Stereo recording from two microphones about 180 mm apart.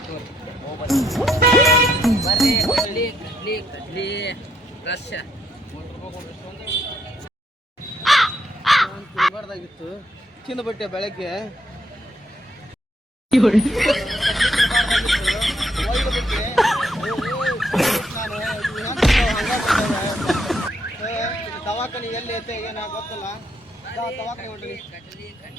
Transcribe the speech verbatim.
ಬರ್ರಿ ಕಡ್ಲಿ ಕಡ್ಲಿ ಕಡ್ಲಿ ರಶ ತಿನ್ಬಾರ್ದಾಗಿತ್ತು ತಿಂದ್ಬಿಟ್ಟೆ ಬೆಳಗ್ಗೆ ದವಾಖಾನೆ ಎಲ್ಲಿ ಐತೆ ಏನ ಗೊತ್ತಿಲ್ಲ ದವಾಖಾನೆ ಹೊಡ್ರಿ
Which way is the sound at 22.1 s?
40° left (ahead or behind).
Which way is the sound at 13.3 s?
Centre (ahead or behind).